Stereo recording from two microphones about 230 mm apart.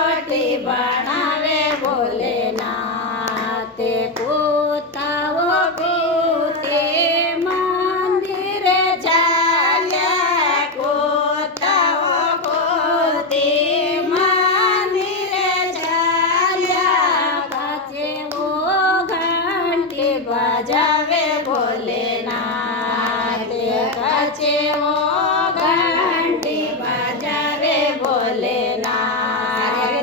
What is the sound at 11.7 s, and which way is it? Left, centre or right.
Hands, left.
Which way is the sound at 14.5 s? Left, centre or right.
Left.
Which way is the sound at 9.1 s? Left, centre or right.
Centre.